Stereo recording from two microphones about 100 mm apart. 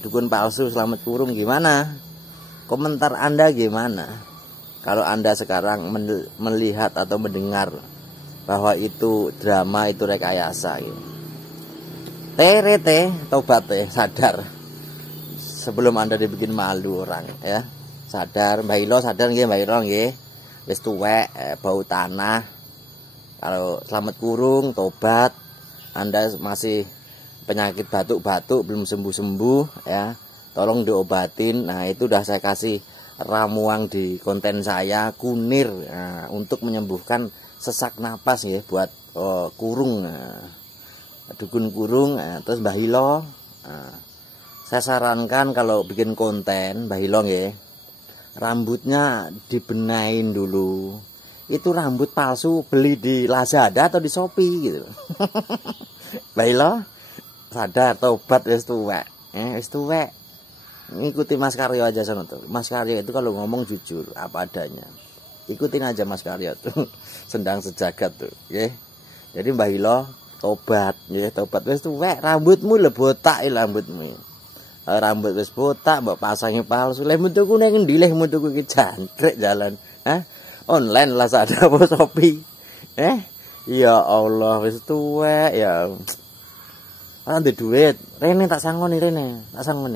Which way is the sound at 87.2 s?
35° left (ahead or behind).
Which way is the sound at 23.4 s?
35° left (ahead or behind).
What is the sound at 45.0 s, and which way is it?
Speech, 35° left (ahead or behind).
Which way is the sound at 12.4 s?
30° left (ahead or behind).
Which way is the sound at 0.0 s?
35° left (ahead or behind).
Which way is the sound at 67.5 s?
30° left (ahead or behind).